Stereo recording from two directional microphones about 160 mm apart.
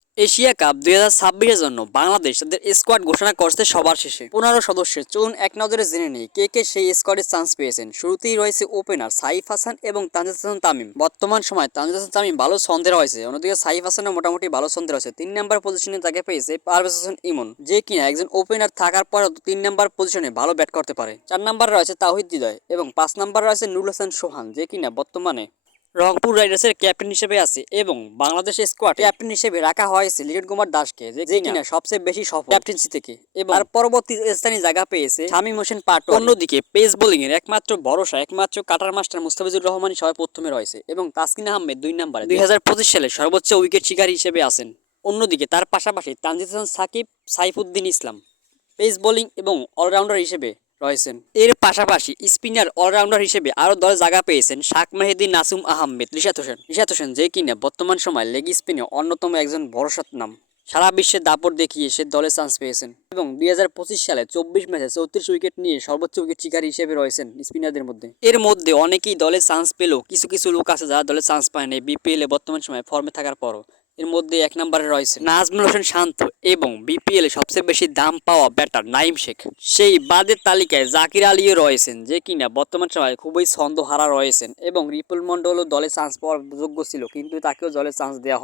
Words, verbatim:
Asia cup দুই হাজার ছাব্বিশের জন্য বাংলাদেশ তাদের স্কোয়াড ঘোষণা করছে সবার শেষে। পনেরো সদস্যের চলুন এক নজরে জেনে নেই কে কে সেই স্কোয়াডে চান্স পেয়েছেন। শুরুতেই রয়েছে ওপেনার সাইফ হাসান এবং তানজিদ হাসান তামিম। বর্তমান সময় তানজিদ হাসান তামিম ভালো ছন্দে রয়েছে, অন্যদিকে সাইফ হাসানও মোটামুটি ভালো ছন্দে রয়েছে। তিন নম্বর পজিশনে তাকে পেয়েছে পারভেজ হোসেন ইমন, যে কিনা একজন ওপেনার থাকার পরেও তিন নম্বর পজিশনে ভালো ব্যাট করতে পারে। চার নম্বরে রয়েছে তাওহিদ হৃদয় এবং পাঁচ নম্বরে রয়েছে নুরুল হাসান সোহান, যে কিনা বর্তমানে রংপুর রাইডার্সের ক্যাপ্টেন হিসেবে আছে। এবং বাংলাদেশের স্কোয়াড ক্যাপ্টেন হিসেবে রাখা হয়েছে লিটন কুমার দাসকে, যে কিনা সবচেয়ে বেশি সফল ক্যাপ্টেন্সি থেকে। এবং তার পরবর্তী স্থানে জায়গা পেয়েছে শামীম হোসেন পাটোয়ারি। অন্যদিকে পেস বোলিং এর একমাত্র ভরসা একমাত্র কাটার মাস্টার মুস্তাফিজুর রহমান সবাই প্রথমে রয়েছে এবং তাসকিন আহমেদ দুই নম্বরে দুই হাজার পঁচিশ সালে সর্বোচ্চ উইকেট শিকারী হিসেবে আছেন। অন্যদিকে তার পাশাপাশি তানজিদ হাসান সাকিব, সাইফুদ্দিন ইসলাম পেস বোলিং এবং অলরাউন্ডার হিসেবে রয়েছেন। এর পাশাপাশি স্পিনার অলরাউন্ডার হিসেবে আরো দলে জায়গা পেয়েছেন শাক মেহেদি, নাসুম আহমেদ, রিশাদ হোসেন রিশাদ হোসেন যে কিনা বর্তমান সময় লেগ স্পিনে অন্যতম একজন ভরসার নাম। সারা বিশ্বে দাপট দেখিয়ে সে দলে চান্স পেয়েছেন এবং দুই হাজার পঁচিশ সালে চব্বিশ ম্যাচে চৌত্রিশ উইকেট নিয়ে সর্বোচ্চ উইকেট শিকারী হিসেবে রয়েছেন স্পিনারদের মধ্যে। এর মধ্যে অনেকেই দলে চান্স পেলেও কিছু কিছু লোক আছে যারা দলে চান্স পায় না বিপিএল এ বর্তমান সময় ফর্মে থাকার পরও। এর মধ্যে এক নম্বরে রয়েছে নাজমুল হোসেন শান্ত এবং বিপিএল এ সবচেয়ে বেশি দাম পাওয়া ব্যাটার নাইম শেখ। সেই বাদের তালিকায় জাকির আলীও রয়েছেন, যে কিনা বর্তমান সময় খুবই ছন্দহারা রয়েছেন। এবং রিপুল মন্ডলও দলে চান্স পাওয়ার যোগ্য ছিল, কিন্তু তাকেও দলে চান্স দেওয়া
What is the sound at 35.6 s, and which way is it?
Speech, 35° left (ahead or behind).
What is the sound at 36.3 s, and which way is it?
Speech, 55° left (ahead or behind).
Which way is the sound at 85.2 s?
20° left (ahead or behind).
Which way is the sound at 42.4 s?
65° left (ahead or behind).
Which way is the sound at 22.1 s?
25° left (ahead or behind).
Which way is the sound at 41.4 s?
40° left (ahead or behind).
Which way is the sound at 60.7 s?
50° left (ahead or behind).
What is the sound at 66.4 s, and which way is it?
Speech, 35° left (ahead or behind).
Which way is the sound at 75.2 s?
65° left (ahead or behind).